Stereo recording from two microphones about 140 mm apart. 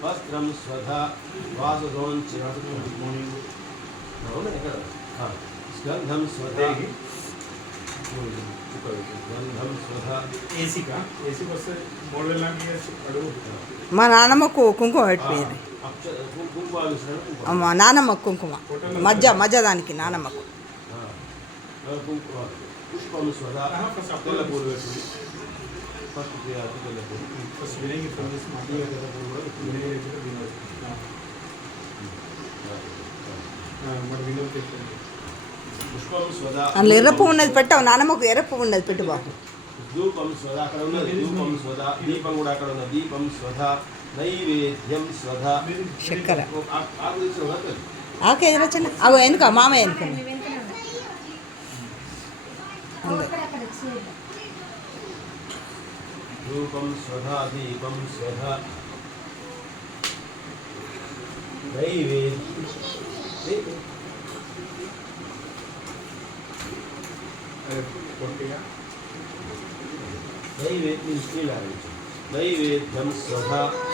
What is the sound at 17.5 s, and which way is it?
A man's voice, 20° left (ahead or behind).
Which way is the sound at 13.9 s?
20° left (ahead or behind).